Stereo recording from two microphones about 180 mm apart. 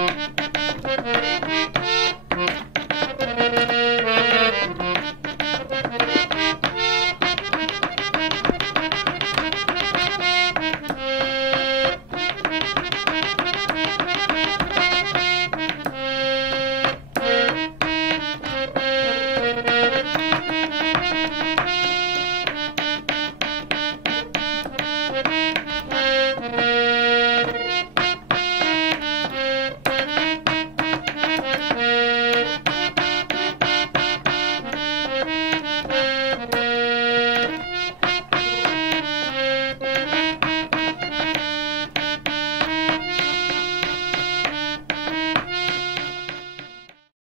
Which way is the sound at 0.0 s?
45° right (ahead or behind).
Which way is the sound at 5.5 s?
50° right (ahead or behind).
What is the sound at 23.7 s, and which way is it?
Music, 55° right (ahead or behind).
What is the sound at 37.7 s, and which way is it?
Music, 60° right (ahead or behind).